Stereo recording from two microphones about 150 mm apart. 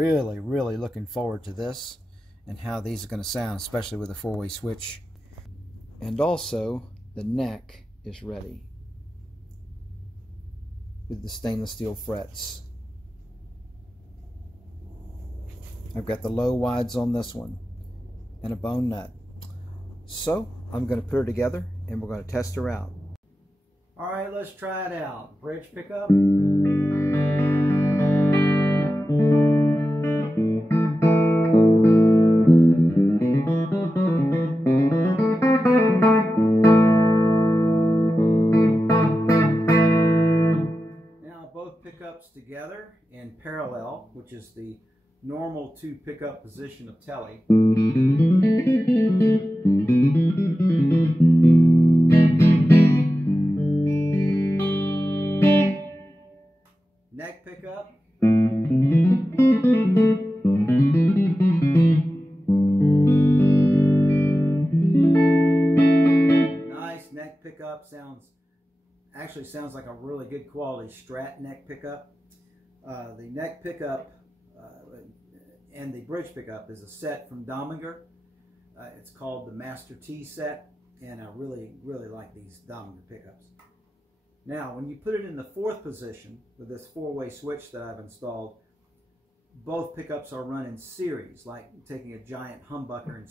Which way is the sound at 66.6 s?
15° right (ahead or behind).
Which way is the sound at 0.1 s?
Centre (ahead or behind).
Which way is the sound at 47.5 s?
20° left (ahead or behind).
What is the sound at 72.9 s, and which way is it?
Speech, 15° right (ahead or behind).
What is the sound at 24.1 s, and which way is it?
Speech, 15° right (ahead or behind).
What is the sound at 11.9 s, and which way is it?
Speech, 30° left (ahead or behind).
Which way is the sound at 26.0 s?
10° left (ahead or behind).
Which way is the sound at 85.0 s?
15° right (ahead or behind).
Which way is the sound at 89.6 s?
15° right (ahead or behind).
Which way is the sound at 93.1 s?
10° right (ahead or behind).